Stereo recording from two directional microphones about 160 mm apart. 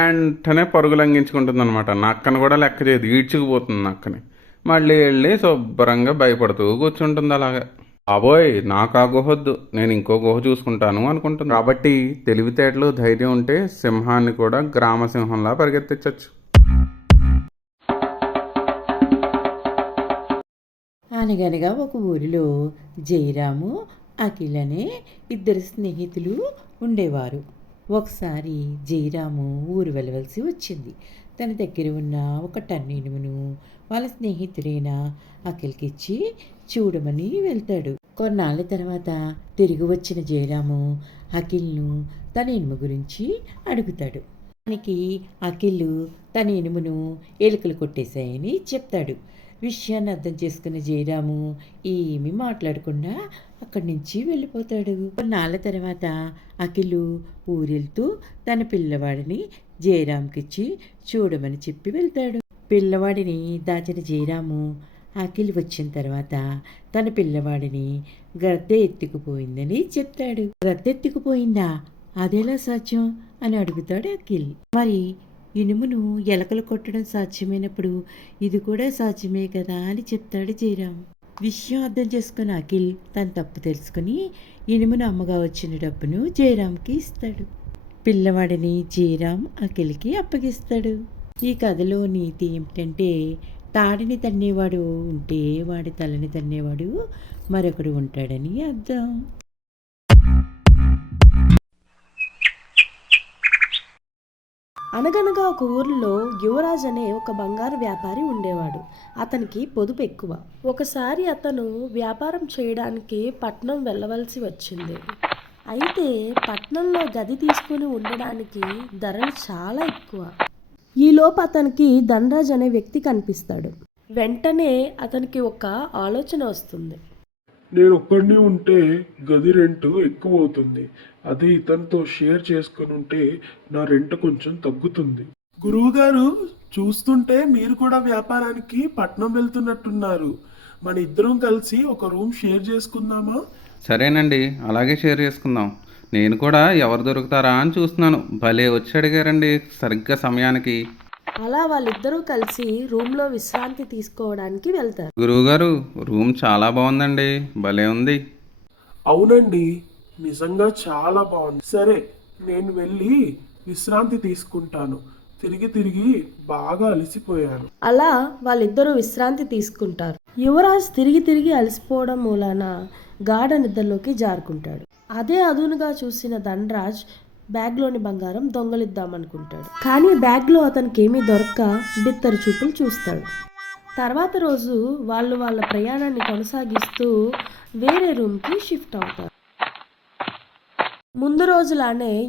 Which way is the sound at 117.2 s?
20° left (ahead or behind).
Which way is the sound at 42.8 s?
25° left (ahead or behind).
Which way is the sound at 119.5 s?
20° left (ahead or behind).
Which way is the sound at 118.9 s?
15° left (ahead or behind).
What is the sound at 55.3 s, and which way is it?
Speech, 40° left (ahead or behind).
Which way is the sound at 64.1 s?
30° left (ahead or behind).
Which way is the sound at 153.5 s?
Centre (ahead or behind).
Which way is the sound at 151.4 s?
25° left (ahead or behind).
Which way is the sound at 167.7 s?
20° left (ahead or behind).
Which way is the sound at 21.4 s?
25° left (ahead or behind).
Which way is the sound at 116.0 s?
20° left (ahead or behind).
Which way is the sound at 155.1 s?
Centre (ahead or behind).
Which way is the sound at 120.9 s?
25° left (ahead or behind).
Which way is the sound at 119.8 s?
Centre (ahead or behind).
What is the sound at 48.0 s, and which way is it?
Speech, 20° left (ahead or behind).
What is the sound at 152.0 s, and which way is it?
A woman's voice, 20° left (ahead or behind).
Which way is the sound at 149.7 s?
5° left (ahead or behind).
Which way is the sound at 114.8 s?
Centre (ahead or behind).